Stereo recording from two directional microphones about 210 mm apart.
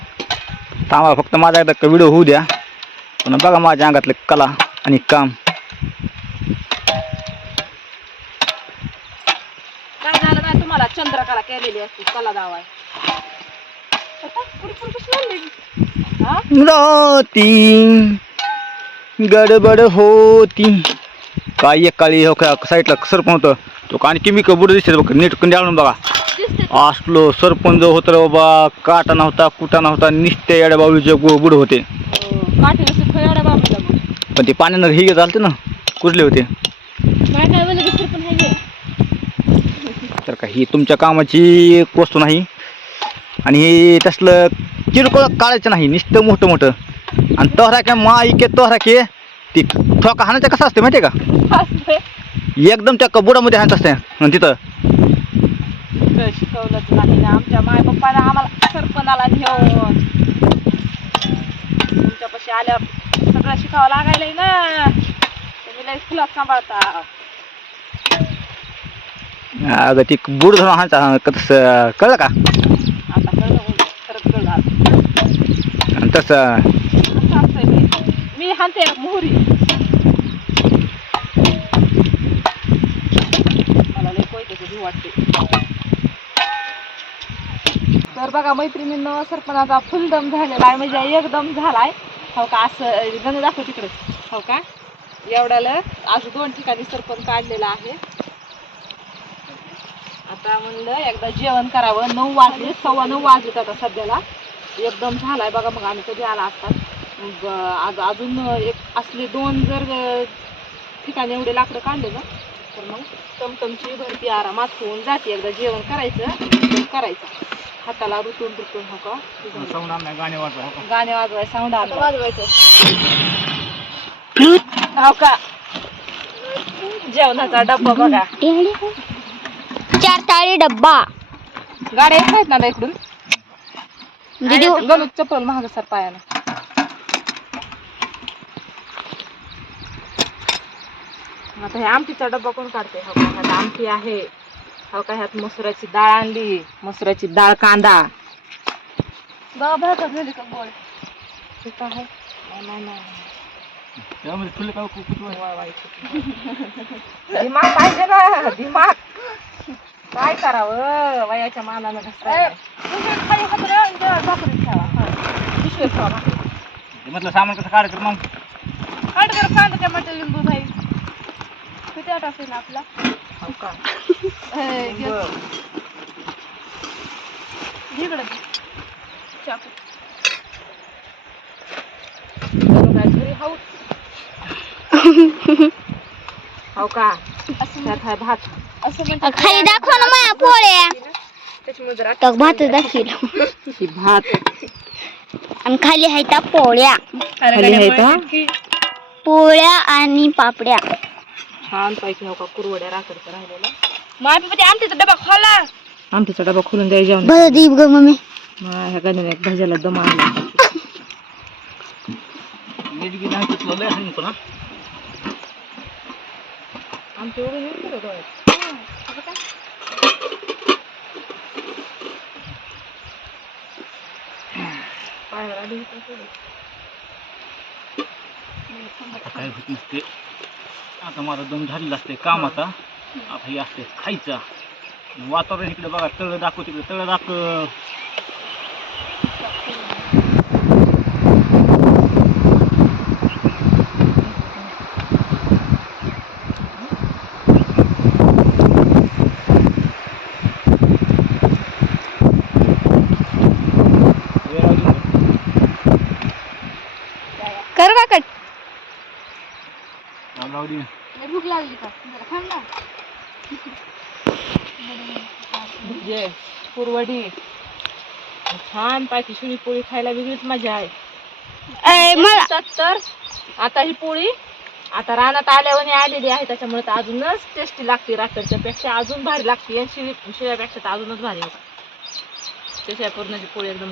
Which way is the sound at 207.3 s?
15° left (ahead or behind).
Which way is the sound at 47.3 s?
15° left (ahead or behind).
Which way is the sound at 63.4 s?
Centre (ahead or behind).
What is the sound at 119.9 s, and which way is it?
Speech, 5° left (ahead or behind).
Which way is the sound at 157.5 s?
Centre (ahead or behind).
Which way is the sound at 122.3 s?
10° left (ahead or behind).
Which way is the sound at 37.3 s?
30° right (ahead or behind).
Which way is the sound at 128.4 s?
5° left (ahead or behind).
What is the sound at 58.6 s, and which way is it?
Speech, 5° left (ahead or behind).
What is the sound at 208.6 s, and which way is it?
Speech, 30° right (ahead or behind).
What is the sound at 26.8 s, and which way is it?
Speech, 5° left (ahead or behind).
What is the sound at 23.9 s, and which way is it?
Speech, 5° left (ahead or behind).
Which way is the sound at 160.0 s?
5° right (ahead or behind).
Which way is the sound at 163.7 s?
20° left (ahead or behind).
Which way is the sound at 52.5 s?
15° left (ahead or behind).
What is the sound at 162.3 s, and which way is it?
Speech, 15° left (ahead or behind).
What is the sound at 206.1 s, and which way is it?
Speech, 25° right (ahead or behind).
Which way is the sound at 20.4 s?
20° left (ahead or behind).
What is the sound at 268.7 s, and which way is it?
Speech, 10° right (ahead or behind).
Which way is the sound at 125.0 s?
15° right (ahead or behind).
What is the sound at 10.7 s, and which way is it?
Speech, 15° left (ahead or behind).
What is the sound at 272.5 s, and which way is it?
Speech, 10° right (ahead or behind).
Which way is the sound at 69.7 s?
10° left (ahead or behind).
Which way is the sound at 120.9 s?
5° right (ahead or behind).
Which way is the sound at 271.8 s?
10° left (ahead or behind).